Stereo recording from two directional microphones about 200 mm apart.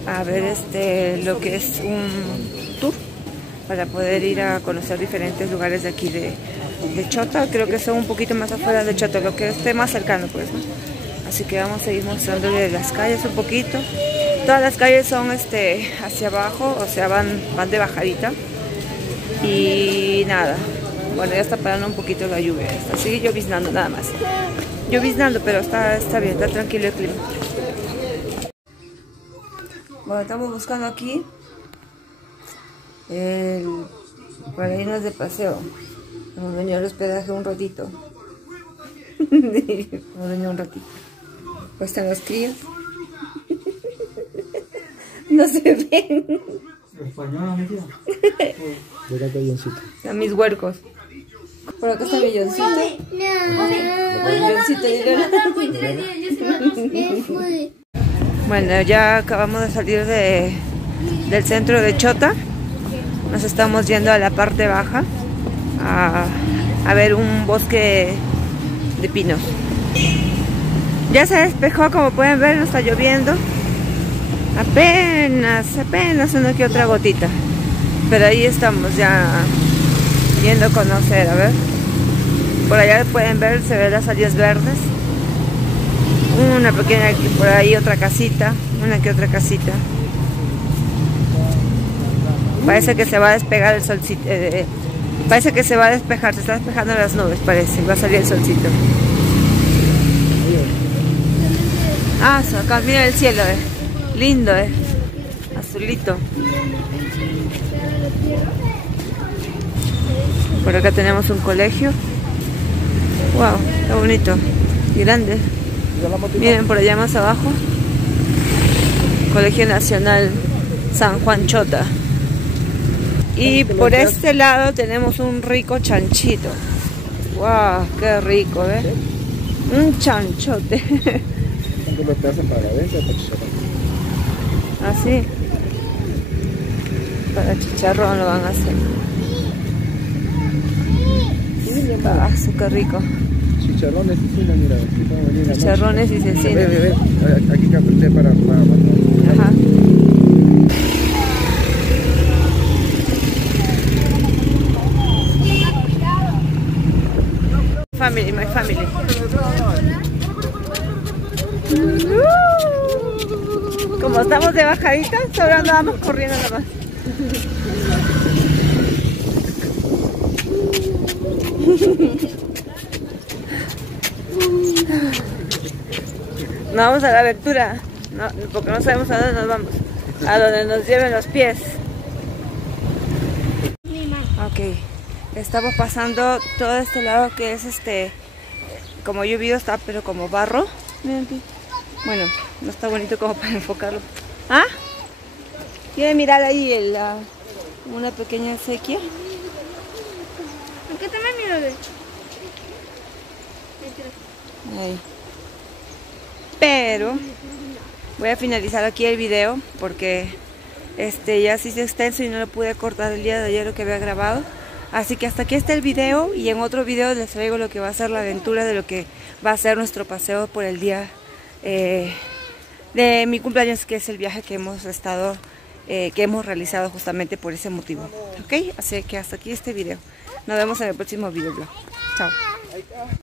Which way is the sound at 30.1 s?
15° left (ahead or behind).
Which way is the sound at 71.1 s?
5° right (ahead or behind).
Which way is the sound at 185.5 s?
Centre (ahead or behind).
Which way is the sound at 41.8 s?
50° right (ahead or behind).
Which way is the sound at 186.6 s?
5° left (ahead or behind).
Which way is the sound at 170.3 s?
10° left (ahead or behind).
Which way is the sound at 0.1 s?
5° right (ahead or behind).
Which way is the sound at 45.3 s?
45° right (ahead or behind).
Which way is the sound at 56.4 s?
45° right (ahead or behind).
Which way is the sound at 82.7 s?
5° right (ahead or behind).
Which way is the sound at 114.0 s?
5° right (ahead or behind).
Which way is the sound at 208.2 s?
5° left (ahead or behind).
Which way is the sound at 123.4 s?
5° left (ahead or behind).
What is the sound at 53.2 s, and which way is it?
A child's voice, 55° right (ahead or behind).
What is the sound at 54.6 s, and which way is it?
Speech, 30° left (ahead or behind).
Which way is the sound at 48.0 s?
40° right (ahead or behind).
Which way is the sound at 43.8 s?
50° right (ahead or behind).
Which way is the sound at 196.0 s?
10° left (ahead or behind).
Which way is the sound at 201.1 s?
45° left (ahead or behind).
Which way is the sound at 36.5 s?
20° left (ahead or behind).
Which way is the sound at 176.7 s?
10° right (ahead or behind).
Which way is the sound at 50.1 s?
5° right (ahead or behind).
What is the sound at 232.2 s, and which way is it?
A child's voice, 15° right (ahead or behind).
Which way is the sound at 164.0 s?
10° left (ahead or behind).